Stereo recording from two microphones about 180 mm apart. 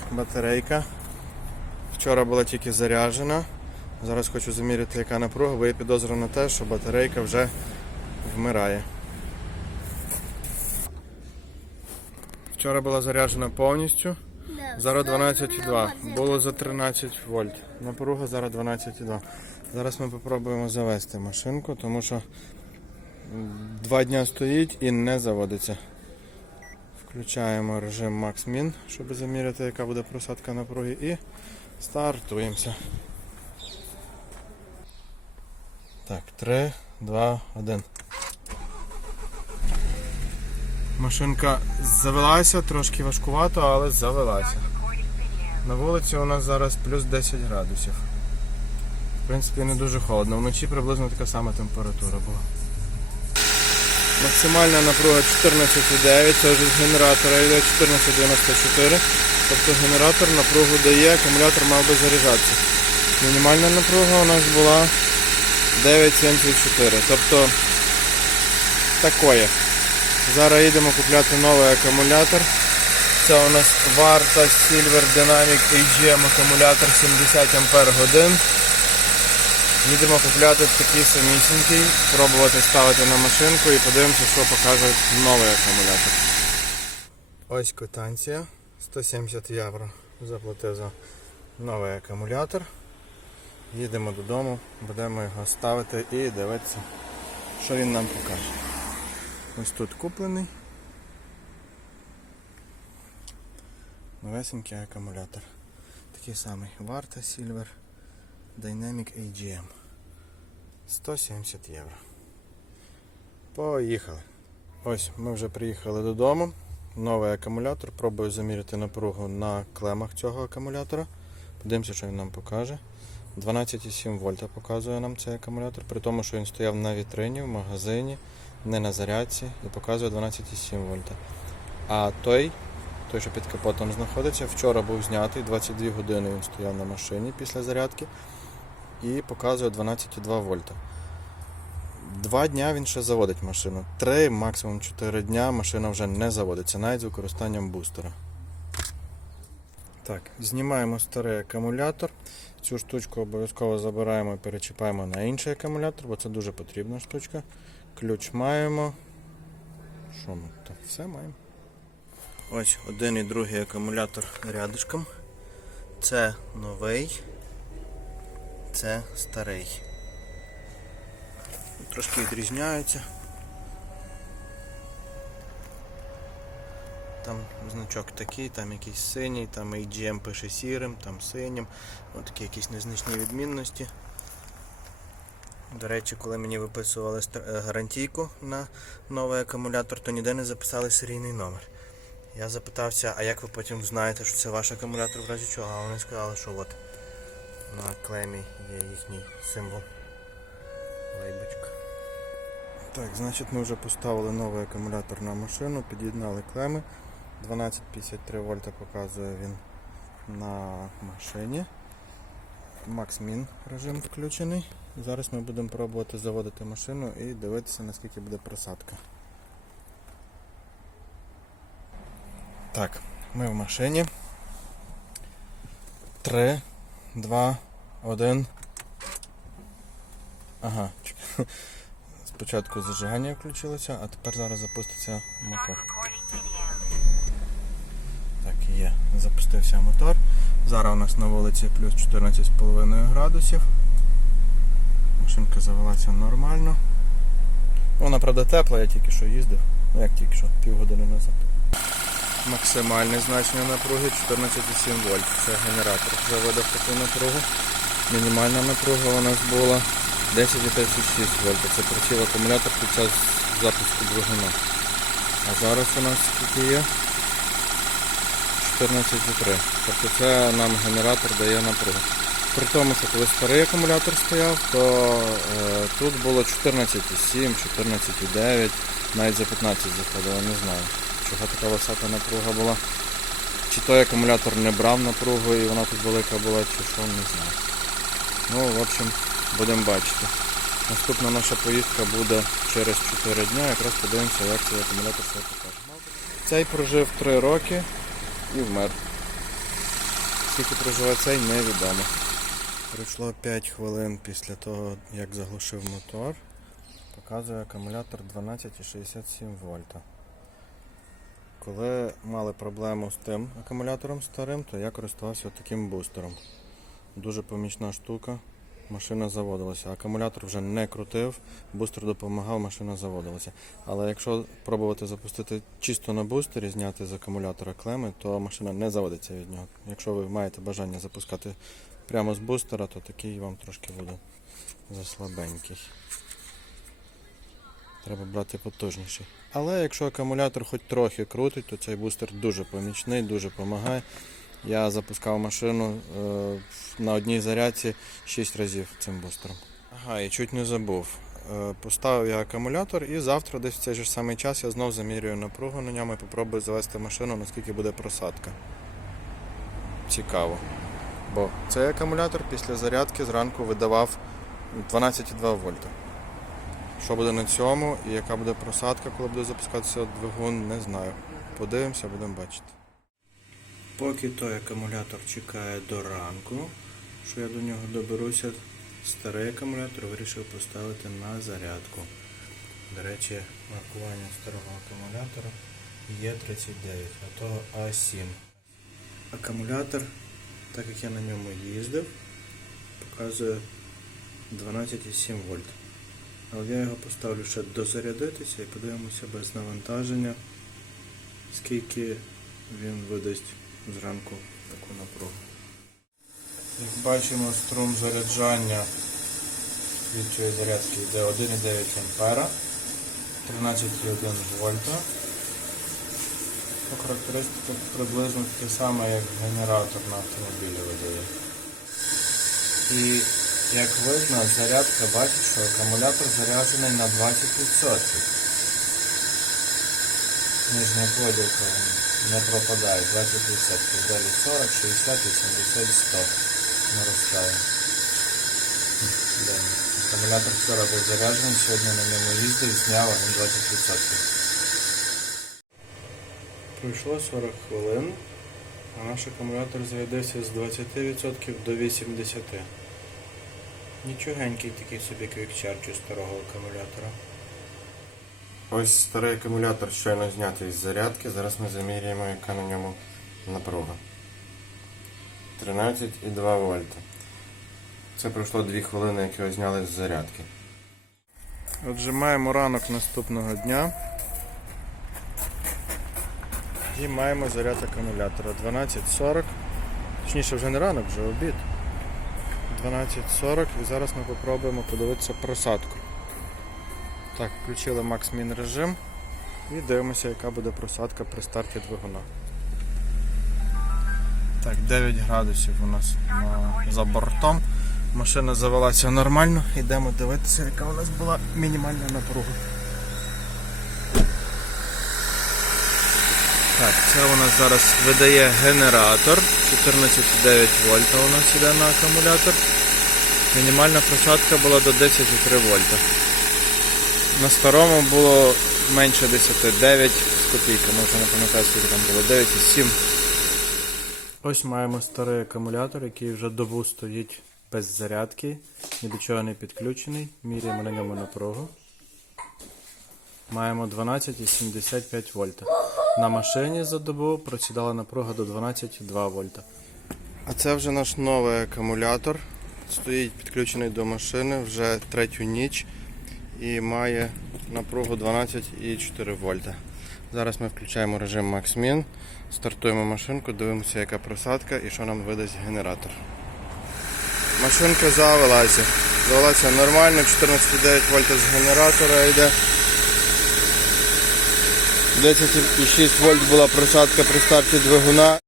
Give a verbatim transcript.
батарейка. Вчора була тільки заряджена. Зараз хочу заміряти, яка напруга, бо я підозрюю на те, що батарейка вже вмирає. Вчора була заряджена повністю. Зараз дванадцять і два. Було за тринадцять вольт. Напруга зараз дванадцять і два. Зараз ми спробуємо завести машинку, тому що два дня стоїть і не заводиться. Включаємо режим Max-Min, щоб заміряти, яка буде просадка напруги, і стартуємося. Так, три, два, один. Машинка завелася, трошки важкувато, але завелася. На вулиці у нас зараз плюс десять градусів. В принципі, не дуже холодно. Вночі приблизно така сама температура була. Максимальна напруга чотирнадцять і дев'ять, це вже з генератора йде чотирнадцять дев'яносто чотири. Тобто генератор напругу дає, акумулятор мав би заряджатися. Мінімальна напруга у нас була дев'ять сімдесят чотири. Тобто такое. Зараз їдемо купляти новий акумулятор. Це у нас Varta Silver Dynamic ей джі ем акумулятор сімдесят ампер годин. Їдемо купляти такий самісінький, пробувати ставити на машинку і подивимося, що покаже новий акумулятор. Ось квитанція. сто сімдесят євро заплатив за новий акумулятор. Їдемо додому, будемо його ставити і дивитися, що він нам покаже. Ось тут куплений новесенький акумулятор. Такий самий Varta Silver Dynamic ей джі ем. сто сімдесят євро. Поїхали. Ось ми вже приїхали додому. Новий акумулятор. Пробую заміряти напругу на клемах цього акумулятора. Подивимося, що він нам покаже. дванадцять і сім вольта показує нам цей акумулятор, при тому, що він стояв на вітрині, в магазині, не на зарядці, і показує дванадцять і сім вольта. А той, той, що під капотом знаходиться, вчора був знятий, двадцять дві години він стояв на машині після зарядки і показує дванадцять і два вольта. Два дня він ще заводить машину. Три, максимум чотири дня машина вже не заводиться, навіть з використанням бустера. Так, знімаємо старий акумулятор. Цю штучку обов'язково забираємо і перечіпаємо на інший акумулятор, бо це дуже потрібна штучка. Ключ маємо. Що ми? Так, все маємо. Ось один і другий акумулятор рядышком. Це новий, це старий. Трошки відрізняються. Там значок такий, там якийсь синій, там ей джі ем пише сірим, там синім. Ось такі якісь незначні відмінності. До речі, коли мені виписували гарантійку на новий акумулятор, то ніде не записали серійний номер. Я запитався, а як ви потім знаєте, що це ваш акумулятор в разі чого? А вони сказали, що от на клемі є їхній символ. Лейбочка. Так, значить ми вже поставили новий акумулятор на машину, під'єднали клеми. дванадцять п'ятдесят три вольта показує він на машині. Max-Min режим включений. Зараз ми будемо пробувати заводити машину і дивитися, наскільки буде просадка. Так, ми в машині. три, два, один. Ага, спочатку зажигання включилося, а тепер зараз запуститься мотор. Так, є, запустився мотор. Зараз у нас на вулиці плюс чотирнадцять і п'ять градусів. Машинка завелася нормально. Вона, правда, тепла, я тільки що їздив. Ну як тільки що, півгодини назад. Максимальне значення напруги чотирнадцять і сім вольт. Це генератор вже видав таку напругу. Мінімальна напруга у нас була десять і тридцять шість вольт. Це працював акумулятор під час запуску двигуна. А зараз у нас скільки є? чотирнадцять і три. Тобто це нам генератор дає напругу. При тому, що коли старий акумулятор стояв, то е, тут було чотирнадцять і сім, чотирнадцять і дев'ять, навіть за п'ятнадцять заходило, не знаю, чого така висока напруга була. Чи той акумулятор не брав напругу і вона тут велика була, чи що, не знаю. Ну, в общем, будемо бачити. Наступна наша поїздка буде через чотири дні, якраз подивимося, як цей акумулятор все покаже. Цей прожив три роки і вмер. Скільки проживе цей, невідомо. Пройшло п'ять хвилин після того, як заглушив мотор. Показує акумулятор дванадцять цілих шістдесят сім вольта. Коли мали проблему з тим акумулятором старим, то я користувався таким бустером. Дуже помічна штука. Машина заводилася. Акумулятор вже не крутив, бустер допомагав, машина заводилася. Але якщо пробувати запустити чисто на бустері, зняти з акумулятора клеми, то машина не заводиться від нього. Якщо ви маєте бажання запускати прямо з бустера, то такий вам трошки буде заслабенький. Треба брати потужніший. Але якщо акумулятор хоч трохи крутить, то цей бустер дуже помічний, дуже допомагає. Я запускав машину е, на одній зарядці шість разів цим бустером. Ага, і чуть не забув. Е, поставив я акумулятор і завтра десь в цей же самий час я знов замірюю напругу на ньому і попробую завести машину, наскільки буде просадка. Цікаво. Бо цей акумулятор після зарядки зранку видавав дванадцять цілих два вольта. Що буде на цьому і яка буде просадка, коли буде запускатися двигун, не знаю. Подивимося, будемо бачити. Поки той акумулятор чекає до ранку, що я до нього доберуся, старий акумулятор вирішив поставити на зарядку. До речі, маркування старого акумулятора Е тридцять дев'ять, а того А сім. Акумулятор, так як я на ньому їздив, показує дванадцять цілих сім вольт. Але я його поставлю ще дозарядитися і подивимося без навантаження, скільки він видасть зранку таку напругу. Як бачимо, струм заряджання від цієї зарядки йде один цілих дев'ять ампера, тринадцять цілих один вольта. По характеристиках приблизно таке саме, як генератор на автомобілі видає. І як видно, зарядка бачить, що акумулятор заряджений на двадцять відсотків. Нижня поділка не пропадає, двадцять відсотків, далі сорок, шістдесят, вісімдесят, сто наростає. Акумулятор вчора був заряджений, сьогодні на ньому їздив, зняв, а він двадцять відсотків. Пройшло сорок хвилин, а наш акумулятор зарядився з двадцяти відсотків до вісімдесяти відсотків. Нічогенький такий собі квікчарч у старого акумулятора. Ось старий акумулятор щойно знятий з зарядки. Зараз ми заміряємо, яка на ньому напруга. тринадцять цілих два вольта. Це пройшло дві хвилини, як його зняли з зарядки. Отже, маємо ранок наступного дня. І маємо заряд акумулятора. дванадцять сорок. Точніше, вже не ранок, вже обід. дванадцять сорок, і зараз ми попробуємо подивитися просадку. Так, включили Max-Min режим і дивимося, яка буде просадка при старті двигуна. Так, дев'ять градусів у нас на, за бортом. Машина завелася нормально, йдемо дивитися, яка у нас була мінімальна напруга. Так, це у нас зараз видає генератор, чотирнадцять цілих дев'ять вольта у нас іде на акумулятор. Мінімальна просадка була до десять цілих три вольта. На старому було менше десяти, дев'ять з копійками, можна не пам'ятати, скільки там було, дев'ять цілих сім. Ось маємо старий акумулятор, який вже добу стоїть без зарядки, ні до чого не підключений, міряємо на ньому напругу. Маємо дванадцять цілих сімдесят п'ять вольта. На машині за добу просідала напруга до дванадцять цілих два вольта. А це вже наш новий акумулятор. Стоїть підключений до машини вже третю ніч і має напругу дванадцять цілих чотири вольта. Зараз ми включаємо режим Max-Min, стартуємо машинку, дивимося, яка просадка і що нам видасть генератор. Машинка завелася. Завелася нормально, чотирнадцять цілих дев'ять вольта з генератора йде. десять цілих шість вольт була просадка при старті двигуна.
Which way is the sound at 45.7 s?
5° right (ahead or behind).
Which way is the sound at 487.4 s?
Centre (ahead or behind).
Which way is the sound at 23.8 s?
5° left (ahead or behind).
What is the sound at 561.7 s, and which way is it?
Speech, 10° left (ahead or behind).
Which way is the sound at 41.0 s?
Centre (ahead or behind).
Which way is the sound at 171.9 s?
Centre (ahead or behind).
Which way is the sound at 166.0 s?
Centre (ahead or behind).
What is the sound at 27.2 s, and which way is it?
Speech, 5° left (ahead or behind).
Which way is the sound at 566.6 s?
Centre (ahead or behind).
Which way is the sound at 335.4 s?
Centre (ahead or behind).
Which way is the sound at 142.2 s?
Centre (ahead or behind).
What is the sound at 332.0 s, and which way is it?
Speech, centre (ahead or behind).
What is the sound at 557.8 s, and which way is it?
Speech, 15° right (ahead or behind).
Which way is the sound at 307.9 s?
5° right (ahead or behind).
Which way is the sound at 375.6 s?
10° right (ahead or behind).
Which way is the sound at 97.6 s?
10° right (ahead or behind).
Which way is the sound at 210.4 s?
15° right (ahead or behind).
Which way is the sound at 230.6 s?
5° right (ahead or behind).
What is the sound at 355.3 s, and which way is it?
Speech, 5° right (ahead or behind).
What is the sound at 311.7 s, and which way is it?
Speech, 5° right (ahead or behind).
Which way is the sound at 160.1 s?
5° left (ahead or behind).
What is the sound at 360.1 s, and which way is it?
Speech, 5° right (ahead or behind).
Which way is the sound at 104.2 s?
5° right (ahead or behind).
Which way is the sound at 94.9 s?
10° right (ahead or behind).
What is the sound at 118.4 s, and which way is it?
Speech, centre (ahead or behind).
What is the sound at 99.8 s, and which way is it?
Speech, 15° right (ahead or behind).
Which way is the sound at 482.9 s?
Centre (ahead or behind).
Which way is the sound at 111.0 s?
5° right (ahead or behind).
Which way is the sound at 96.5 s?
10° left (ahead or behind).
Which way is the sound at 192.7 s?
10° left (ahead or behind).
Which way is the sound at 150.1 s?
Centre (ahead or behind).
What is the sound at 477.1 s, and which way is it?
Speech, 5° right (ahead or behind).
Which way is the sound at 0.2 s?
15° right (ahead or behind).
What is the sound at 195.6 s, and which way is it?
Speech, 10° right (ahead or behind).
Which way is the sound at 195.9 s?
Centre (ahead or behind).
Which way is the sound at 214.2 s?
5° right (ahead or behind).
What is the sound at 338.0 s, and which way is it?
Speech, centre (ahead or behind).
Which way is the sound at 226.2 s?
Centre (ahead or behind).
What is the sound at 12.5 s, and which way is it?
Speech, 10° right (ahead or behind).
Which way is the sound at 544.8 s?
Centre (ahead or behind).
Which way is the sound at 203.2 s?
15° right (ahead or behind).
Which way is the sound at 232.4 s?
5° right (ahead or behind).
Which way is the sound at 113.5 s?
5° right (ahead or behind).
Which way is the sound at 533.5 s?
10° right (ahead or behind).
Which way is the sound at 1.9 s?
5° right (ahead or behind).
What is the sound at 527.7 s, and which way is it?
Speech, 10° right (ahead or behind).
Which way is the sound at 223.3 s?
5° right (ahead or behind).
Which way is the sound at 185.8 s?
10° left (ahead or behind).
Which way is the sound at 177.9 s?
Centre (ahead or behind).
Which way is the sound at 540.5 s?
Centre (ahead or behind).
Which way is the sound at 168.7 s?
Centre (ahead or behind).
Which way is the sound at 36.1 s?
Centre (ahead or behind).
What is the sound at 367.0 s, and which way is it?
Speech, 5° right (ahead or behind).